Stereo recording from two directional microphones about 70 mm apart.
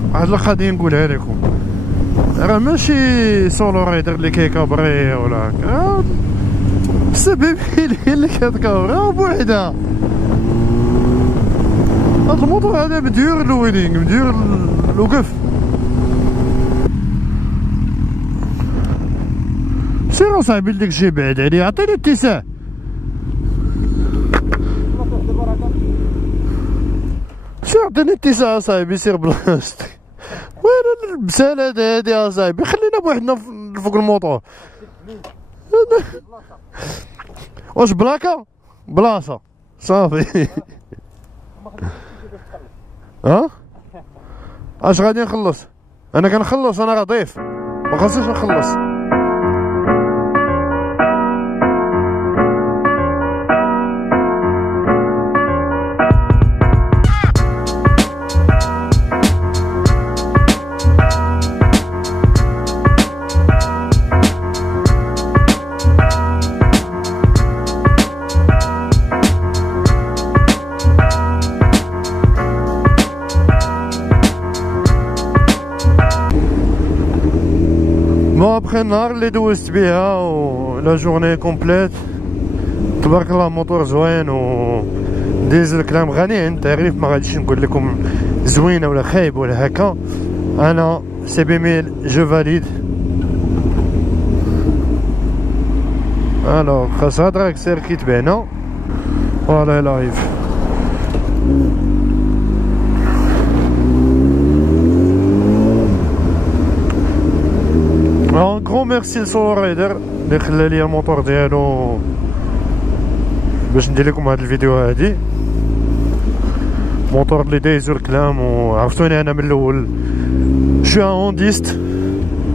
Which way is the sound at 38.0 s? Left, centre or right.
Centre.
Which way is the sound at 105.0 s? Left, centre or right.
Left.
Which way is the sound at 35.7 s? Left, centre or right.
Right.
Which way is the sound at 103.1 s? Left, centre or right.
Right.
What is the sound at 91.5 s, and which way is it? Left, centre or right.
Speech, right.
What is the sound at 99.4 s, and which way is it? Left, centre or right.
Speech, right.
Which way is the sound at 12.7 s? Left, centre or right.
Right.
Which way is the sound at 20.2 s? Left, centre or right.
Right.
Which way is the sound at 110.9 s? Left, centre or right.
Right.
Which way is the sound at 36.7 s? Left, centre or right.
Right.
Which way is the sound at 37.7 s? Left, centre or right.
Right.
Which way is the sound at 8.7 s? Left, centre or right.
Right.